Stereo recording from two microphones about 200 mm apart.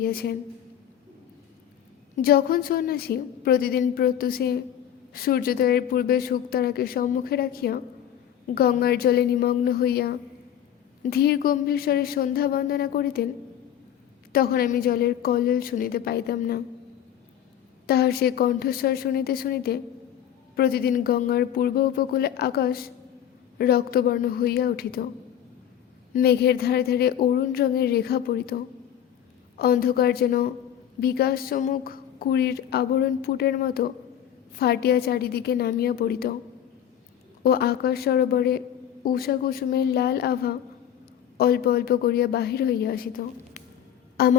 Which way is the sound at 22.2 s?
50° left (ahead or behind).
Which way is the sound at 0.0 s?
50° left (ahead or behind).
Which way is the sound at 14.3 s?
50° left (ahead or behind).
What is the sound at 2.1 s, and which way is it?
A woman's voice, 50° left (ahead or behind).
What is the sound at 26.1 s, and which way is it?
A woman's voice, 55° left (ahead or behind).